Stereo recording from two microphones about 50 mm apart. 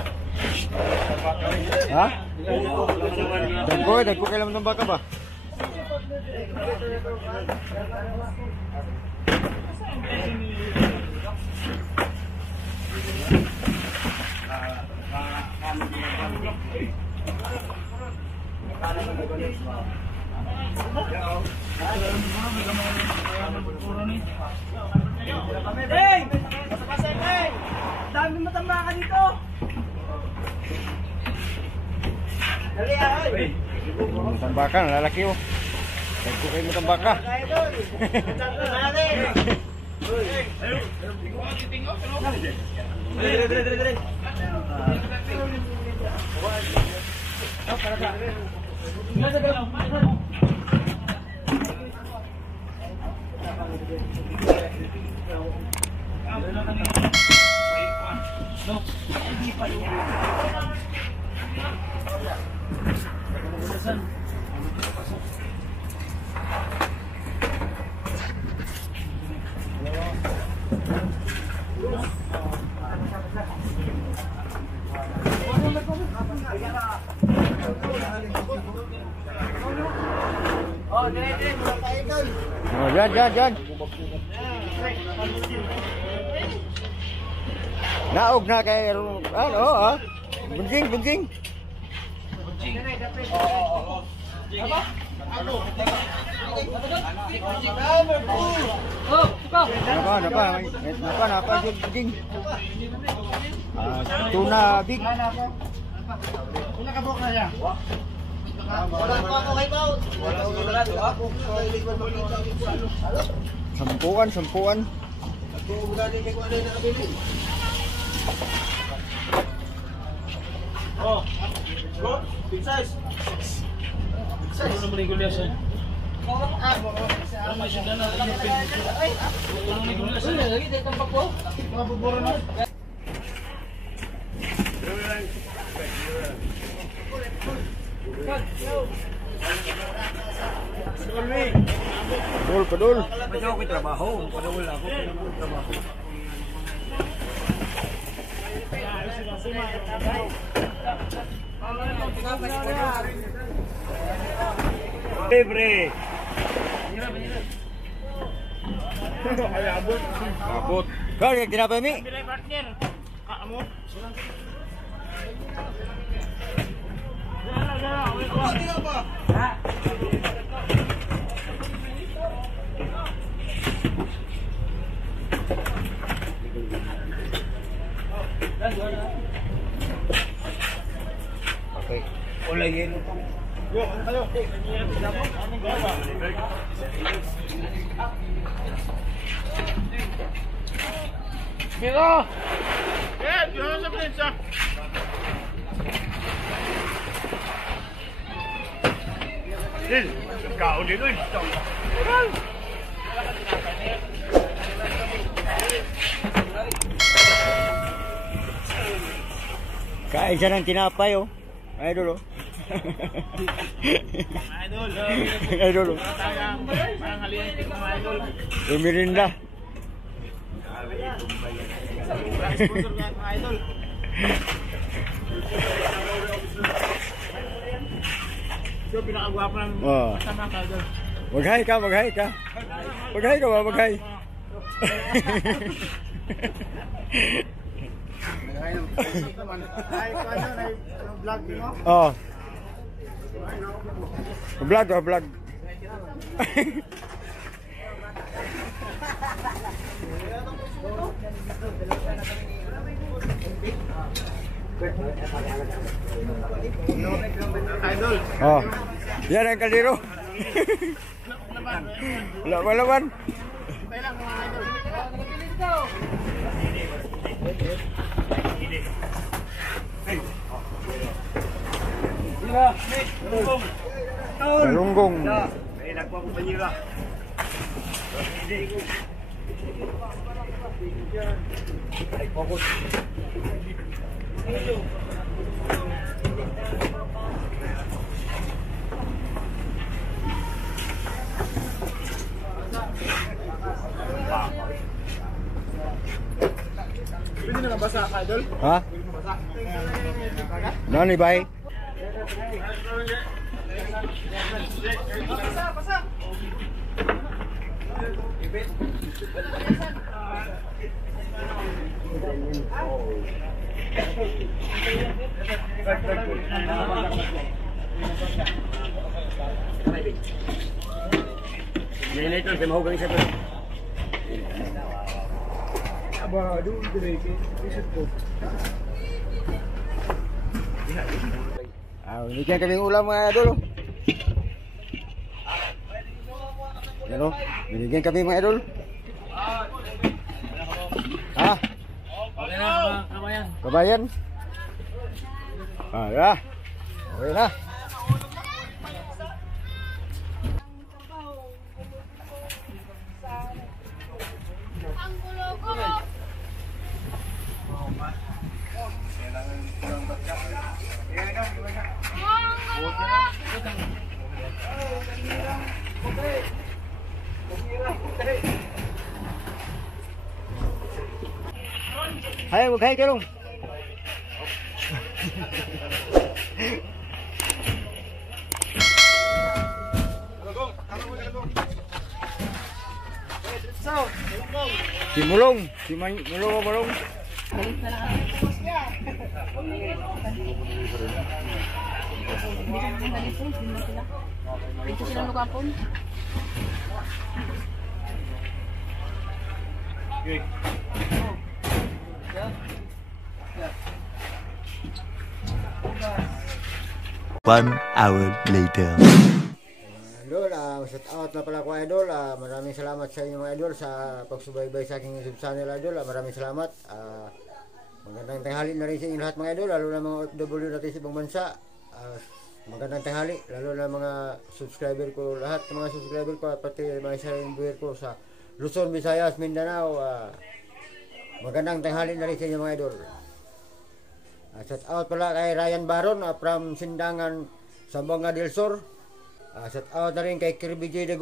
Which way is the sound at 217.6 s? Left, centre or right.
Centre.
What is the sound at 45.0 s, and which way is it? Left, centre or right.
Music, right.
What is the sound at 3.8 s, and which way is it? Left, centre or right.
Speech, left.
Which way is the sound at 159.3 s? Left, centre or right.
Centre.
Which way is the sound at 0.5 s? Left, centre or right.
Right.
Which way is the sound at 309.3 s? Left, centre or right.
Centre.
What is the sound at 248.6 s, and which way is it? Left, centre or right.
Hubbub, centre.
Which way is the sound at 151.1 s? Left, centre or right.
Centre.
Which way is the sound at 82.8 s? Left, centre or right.
Left.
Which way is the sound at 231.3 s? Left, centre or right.
Left.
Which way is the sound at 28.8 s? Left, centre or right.
Left.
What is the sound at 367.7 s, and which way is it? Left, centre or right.
Vehicle, centre.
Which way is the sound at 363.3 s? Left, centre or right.
Right.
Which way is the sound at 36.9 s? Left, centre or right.
Left.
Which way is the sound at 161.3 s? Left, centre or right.
Centre.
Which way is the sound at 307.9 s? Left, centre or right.
Centre.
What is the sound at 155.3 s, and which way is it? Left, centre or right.
Speech, centre.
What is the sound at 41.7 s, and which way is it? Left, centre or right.
Speech, left.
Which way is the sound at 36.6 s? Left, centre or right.
Centre.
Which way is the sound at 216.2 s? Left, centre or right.
Centre.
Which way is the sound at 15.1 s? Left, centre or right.
Left.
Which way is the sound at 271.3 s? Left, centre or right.
Centre.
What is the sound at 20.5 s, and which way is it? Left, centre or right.
Speech, left.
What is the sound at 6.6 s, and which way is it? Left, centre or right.
Speech, right.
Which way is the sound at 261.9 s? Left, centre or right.
Centre.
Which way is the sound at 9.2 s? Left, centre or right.
Right.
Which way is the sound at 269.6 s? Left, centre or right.
Right.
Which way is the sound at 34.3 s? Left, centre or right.
Left.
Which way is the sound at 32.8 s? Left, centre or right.
Left.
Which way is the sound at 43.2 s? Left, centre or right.
Left.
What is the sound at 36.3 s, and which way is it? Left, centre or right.
Speech, left.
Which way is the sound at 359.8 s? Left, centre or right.
Right.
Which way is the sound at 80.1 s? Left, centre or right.
Left.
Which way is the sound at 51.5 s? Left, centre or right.
Right.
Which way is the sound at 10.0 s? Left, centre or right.
Right.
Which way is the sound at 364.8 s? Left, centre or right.
Centre.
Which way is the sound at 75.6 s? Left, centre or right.
Left.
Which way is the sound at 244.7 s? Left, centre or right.
Centre.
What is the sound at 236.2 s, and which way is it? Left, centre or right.
Speech, centre.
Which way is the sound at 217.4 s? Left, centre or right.
Right.